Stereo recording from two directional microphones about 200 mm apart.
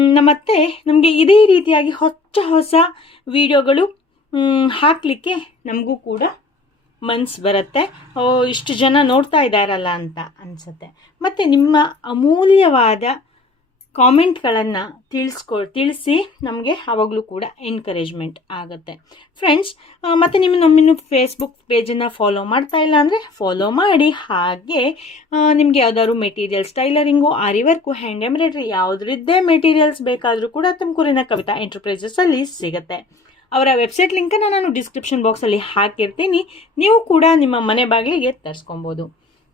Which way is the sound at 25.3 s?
35° left (ahead or behind).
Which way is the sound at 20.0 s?
25° left (ahead or behind).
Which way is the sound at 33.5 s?
30° left (ahead or behind).